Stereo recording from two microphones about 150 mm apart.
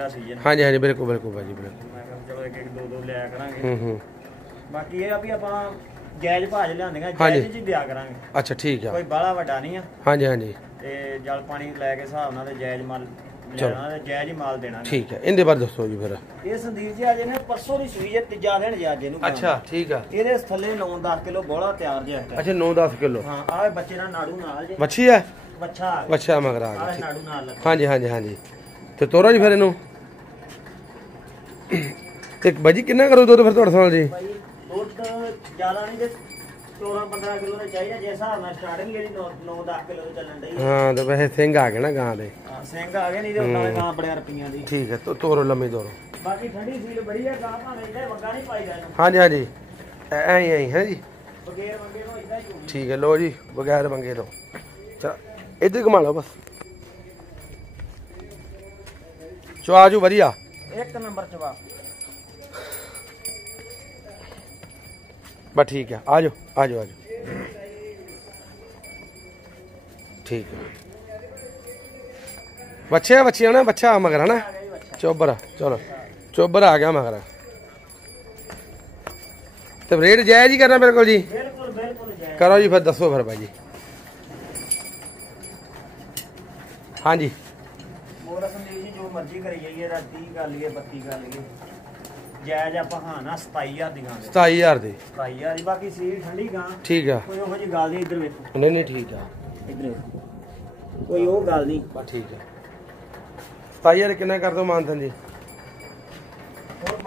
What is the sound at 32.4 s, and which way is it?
A man's voice, 10° left (ahead or behind).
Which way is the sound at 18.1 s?
55° right (ahead or behind).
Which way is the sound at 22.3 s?
10° right (ahead or behind).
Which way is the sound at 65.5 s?
10° right (ahead or behind).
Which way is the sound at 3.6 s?
10° left (ahead or behind).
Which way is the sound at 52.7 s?
5° right (ahead or behind).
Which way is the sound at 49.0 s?
20° right (ahead or behind).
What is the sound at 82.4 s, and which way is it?
Speech, 5° right (ahead or behind).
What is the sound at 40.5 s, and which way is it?
A man's voice, 15° left (ahead or behind).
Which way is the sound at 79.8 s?
10° left (ahead or behind).